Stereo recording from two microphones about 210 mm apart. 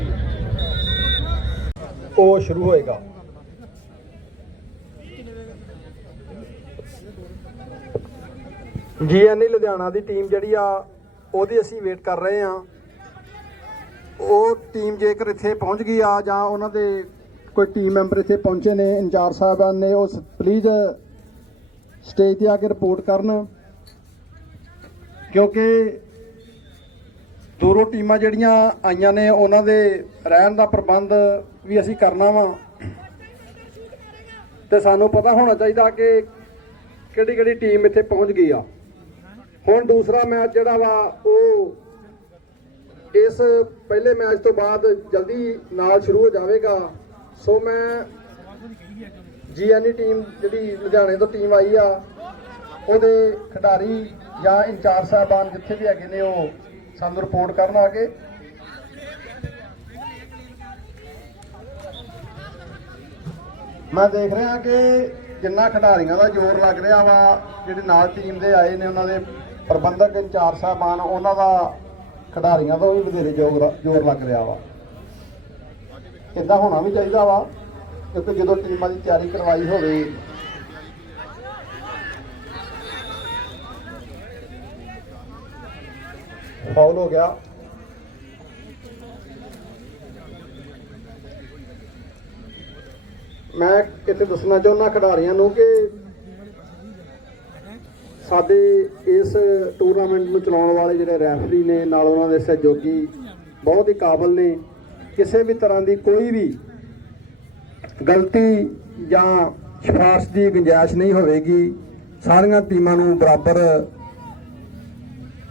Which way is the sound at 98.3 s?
40° left (ahead or behind).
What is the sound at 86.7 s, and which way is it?
A man's voice, 35° left (ahead or behind).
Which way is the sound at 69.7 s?
35° right (ahead or behind).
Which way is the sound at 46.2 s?
50° left (ahead or behind).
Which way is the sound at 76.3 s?
25° left (ahead or behind).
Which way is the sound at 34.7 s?
45° left (ahead or behind).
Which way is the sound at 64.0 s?
20° right (ahead or behind).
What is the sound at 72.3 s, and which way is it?
A man's voice, 25° left (ahead or behind).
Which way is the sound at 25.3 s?
35° left (ahead or behind).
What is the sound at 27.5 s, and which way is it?
A man's voice, 40° left (ahead or behind).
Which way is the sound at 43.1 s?
50° left (ahead or behind).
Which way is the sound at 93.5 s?
40° left (ahead or behind).